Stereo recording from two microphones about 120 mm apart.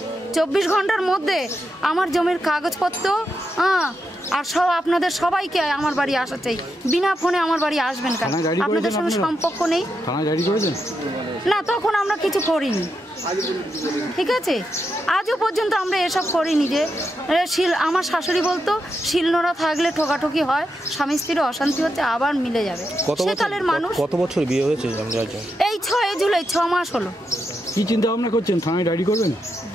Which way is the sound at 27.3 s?
25° left (ahead or behind).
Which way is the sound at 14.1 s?
Centre (ahead or behind).